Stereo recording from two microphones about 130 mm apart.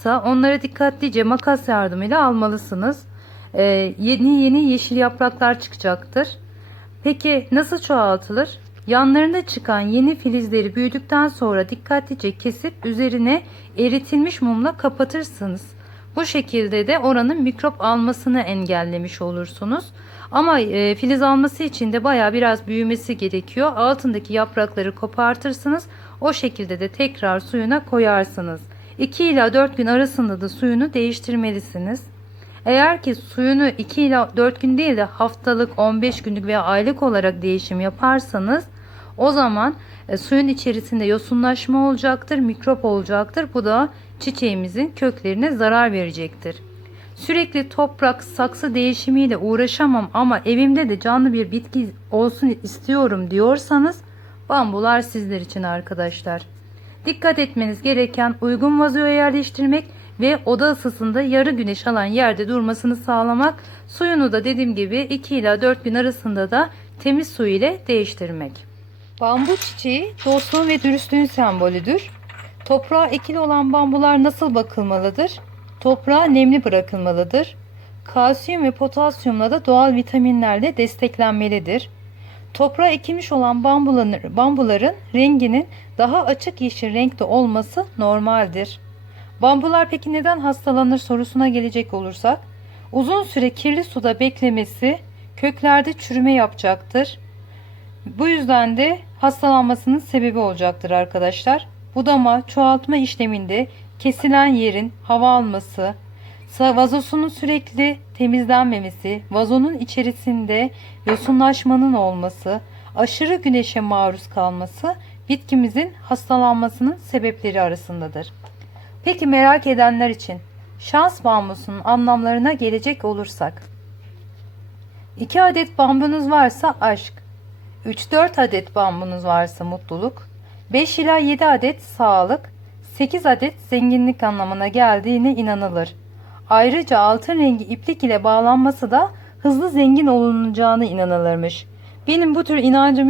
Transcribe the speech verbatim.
onları dikkatlice makas yardımıyla almalısınız. Ee, yeni yeni yeşil yapraklar çıkacaktır. Peki nasıl çoğaltılır? Yanlarında çıkan yeni filizleri büyüdükten sonra dikkatlice kesip üzerine eritilmiş mumla kapatırsınız. Bu şekilde de oranın mikrop almasını engellemiş olursunuz. Ama e, filiz alması için de baya biraz büyümesi gerekiyor. Altındaki yaprakları kopartırsınız. O şekilde de tekrar suyuna koyarsınız. iki ila dört gün arasında da suyunu değiştirmelisiniz. Eğer ki suyunu iki ila dört gün değil de haftalık, on beş günlük veya aylık olarak değişim yaparsanız o zaman e, suyun içerisinde yosunlaşma olacaktır, mikrop olacaktır. Bu da çiçeğimizin köklerine zarar verecektir. Sürekli toprak, saksı değişimiyle uğraşamam ama evimde de canlı bir bitki olsun istiyorum diyorsanız bambular sizler için arkadaşlar. Dikkat etmeniz gereken uygun vazoya yerleştirmek ve oda ısısında yarı güneş alan yerde durmasını sağlamak. Suyunu da dediğim gibi iki ila dört gün arasında da temiz su ile değiştirmek. Bambu çiçeği dostluğun ve dürüstlüğün sembolüdür. Toprağa ekili olan bambular nasıl bakılmalıdır? Toprağa nemli bırakılmalıdır. Kalsiyum ve potasyumla da doğal vitaminlerle desteklenmelidir. Toprağa ekilmiş olan bambuların, bambuların renginin daha açık yeşil renkte olması normaldir. Bambular peki neden hastalanır sorusuna gelecek olursak, uzun süre kirli suda beklemesi köklerde çürüme yapacaktır. Bu yüzden de hastalanmasının sebebi olacaktır arkadaşlar. Budama, çoğaltma işleminde kesilen yerin hava alması, vazosunun sürekli temizlenmemesi, vazonun içerisinde yosunlaşmanın olması, aşırı güneşe maruz kalması bitkimizin hastalanmasının sebepleri arasındadır. Peki merak edenler için şans bambusunun anlamlarına gelecek olursak, iki adet bambunuz varsa aşk, üç dört adet bambunuz varsa mutluluk, beş ila yedi adet sağlık, sekiz adet zenginlik anlamına geldiğine inanılır. Ayrıca altın rengi iplik ile bağlanması da hızlı zengin olunacağına inanılırmış. Benim bu tür inancım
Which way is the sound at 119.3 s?
25° right (ahead or behind).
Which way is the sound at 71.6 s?
75° right (ahead or behind).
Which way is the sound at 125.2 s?
20° right (ahead or behind).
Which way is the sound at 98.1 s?
40° right (ahead or behind).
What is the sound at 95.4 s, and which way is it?
A woman's voice, 40° right (ahead or behind).